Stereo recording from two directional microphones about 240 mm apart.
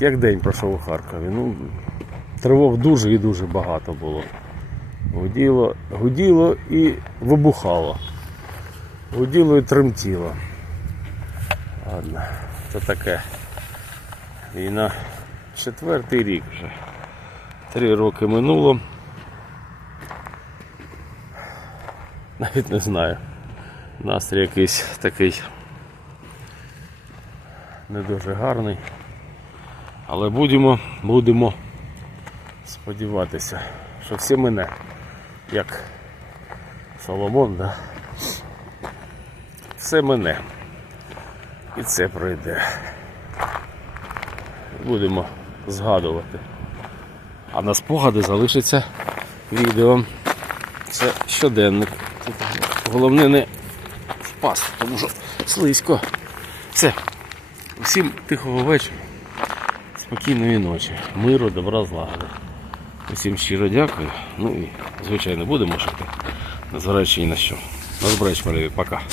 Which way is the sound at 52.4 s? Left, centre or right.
Centre.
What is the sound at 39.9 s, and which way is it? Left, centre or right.
Speech, centre.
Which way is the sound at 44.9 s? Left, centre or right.
Centre.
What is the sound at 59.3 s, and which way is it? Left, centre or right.
Walk, centre.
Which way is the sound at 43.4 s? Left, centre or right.
Centre.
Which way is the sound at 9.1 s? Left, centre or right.
Centre.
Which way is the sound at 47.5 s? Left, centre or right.
Centre.